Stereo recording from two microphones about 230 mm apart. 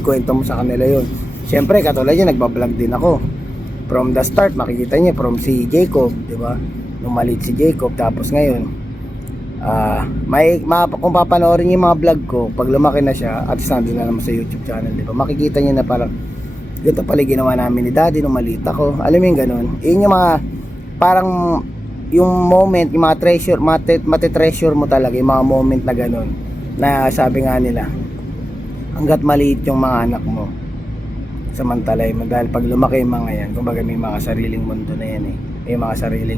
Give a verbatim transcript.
Kwento mo sa kanila yun. Siyempre, katulad yun, nagbablog din ako. From the start, makikita niyo, from si Jacob, di ba? Nung maliit si Jacob, tapos ngayon, uh, may, ma, kung papanoorin niyo yung mga vlog ko, pag lumaki na siya, at nandun na naman sa YouTube channel, di ba? Makikita niyo na parang, ganito pala ginawa namin ni Daddy nung maliit ako. Alam mo yung ganun? Yun yung mga, parang, yung moment, yung mga treasure, mati, mati-treasure mo talaga, yung mga moment na ganun, na sabi nga nila, hanggat maliit yung mga anak mo, samantalay mo, dahil pag lumaki yung mga yan, kumbaga may mga sariling mundo na yan eh, may mga sariling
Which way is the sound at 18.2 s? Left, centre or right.
Centre.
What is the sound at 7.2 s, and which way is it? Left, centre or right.
Speech, centre.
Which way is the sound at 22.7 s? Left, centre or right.
Centre.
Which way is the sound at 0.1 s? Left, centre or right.
Centre.